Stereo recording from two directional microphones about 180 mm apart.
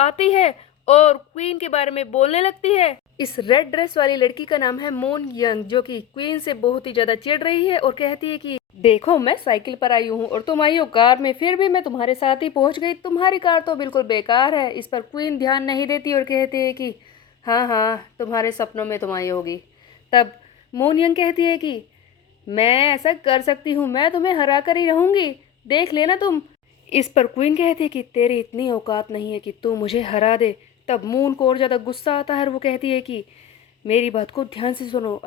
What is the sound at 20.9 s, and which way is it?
A woman's voice, 30° left (ahead or behind).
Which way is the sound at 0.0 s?
35° left (ahead or behind).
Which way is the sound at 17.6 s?
20° left (ahead or behind).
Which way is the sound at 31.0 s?
15° left (ahead or behind).